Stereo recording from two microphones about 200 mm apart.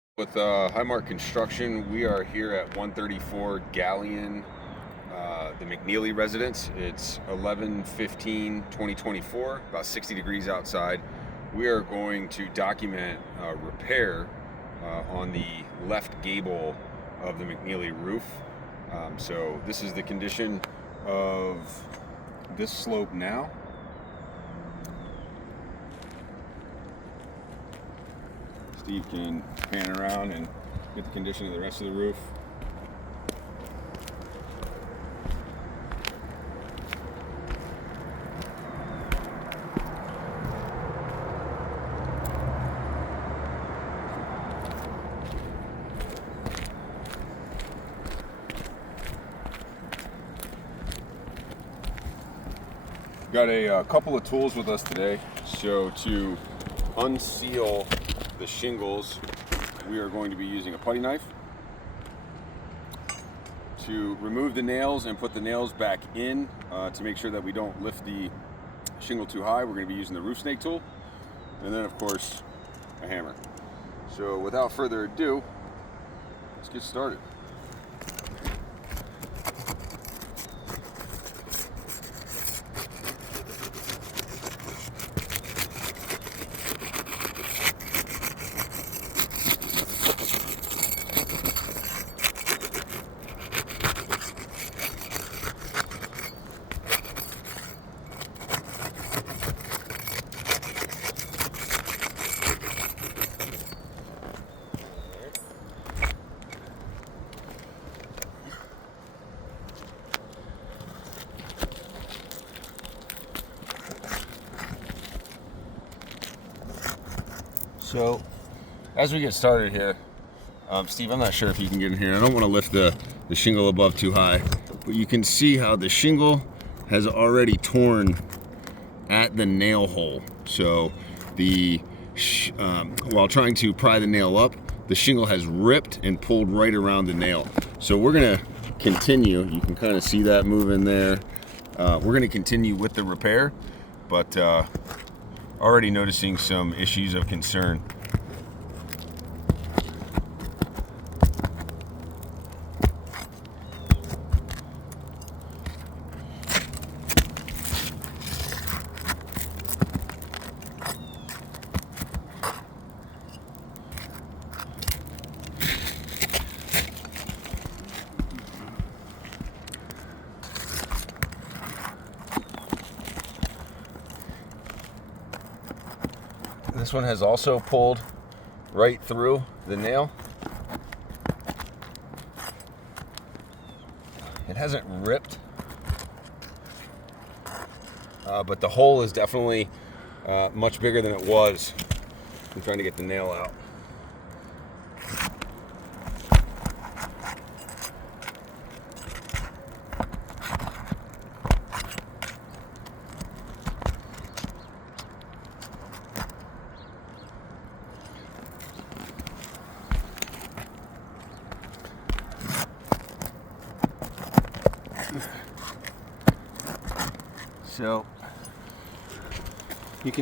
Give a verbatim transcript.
With uh, Highmark Construction, we are here at one thirty-four Galleon, uh, the McNeely residence. It's eleven fifteen twenty twenty-four, about sixty degrees outside. We are going to document uh, repair uh, on the left gable of the McNeely roof. Um, so this is the condition of this slope now. Steve can pan around and get the condition of the rest of the roof. Got a, a couple of tools with us today. So to unseal the shingles, we are going to be using a putty knife. To remove the nails and put the nails back in uh, to make sure that we don't lift the shingle too high, we're going to be using the roof snake tool, and then of course a hammer. So without further ado, let's get started. So, as we get started here, um, Steve, I'm not sure if you can get in here. I don't want to lift the, the shingle above too high, but you can see how the shingle has already torn at the nail hole. So, the sh um, while trying to pry the nail up, the shingle has ripped and pulled right around the nail. So we're going to continue. You can kind of see that moving there. Uh, we're going to continue with the repair, but uh, already noticing some issues of concern. This one has also pulled right through the nail. It hasn't ripped, uh, but the hole is definitely uh, much bigger than it was. I'm trying to get the nail out. So you can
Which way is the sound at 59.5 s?
10° left (ahead or behind).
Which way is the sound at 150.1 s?
15° left (ahead or behind).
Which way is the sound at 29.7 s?
20° left (ahead or behind).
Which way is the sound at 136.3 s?
75° left (ahead or behind).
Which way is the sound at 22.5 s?
55° left (ahead or behind).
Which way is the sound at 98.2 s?
10° left (ahead or behind).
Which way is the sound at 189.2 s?
45° left (ahead or behind).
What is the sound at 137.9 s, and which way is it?
Speech, 45° left (ahead or behind).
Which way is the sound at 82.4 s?
10° left (ahead or behind).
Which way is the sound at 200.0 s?
5° left (ahead or behind).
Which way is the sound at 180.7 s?
10° left (ahead or behind).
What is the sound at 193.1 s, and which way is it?
Speech, 30° left (ahead or behind).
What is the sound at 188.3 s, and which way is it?
Speech, 35° left (ahead or behind).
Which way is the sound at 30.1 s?
40° left (ahead or behind).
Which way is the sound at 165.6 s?
55° left (ahead or behind).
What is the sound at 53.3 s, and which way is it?
Speech, 35° left (ahead or behind).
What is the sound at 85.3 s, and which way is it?
Sawing, centre (ahead or behind).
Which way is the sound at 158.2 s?
15° left (ahead or behind).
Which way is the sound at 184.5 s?
35° left (ahead or behind).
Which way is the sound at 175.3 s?
10° left (ahead or behind).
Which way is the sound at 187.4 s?
10° left (ahead or behind).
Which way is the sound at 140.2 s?
25° left (ahead or behind).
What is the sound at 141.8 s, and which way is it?
Speech, 50° left (ahead or behind).